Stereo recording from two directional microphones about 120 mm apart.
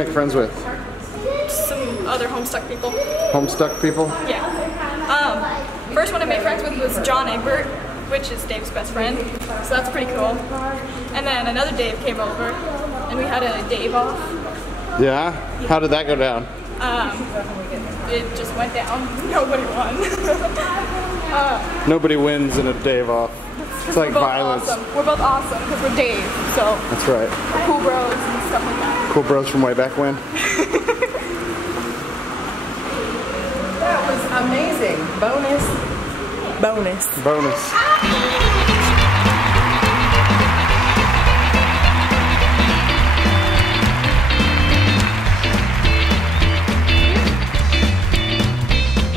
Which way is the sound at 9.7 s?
5° left (ahead or behind).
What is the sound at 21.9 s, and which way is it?
Speech, 15° left (ahead or behind).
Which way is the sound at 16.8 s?
Centre (ahead or behind).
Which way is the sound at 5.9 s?
Centre (ahead or behind).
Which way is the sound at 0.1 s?
5° left (ahead or behind).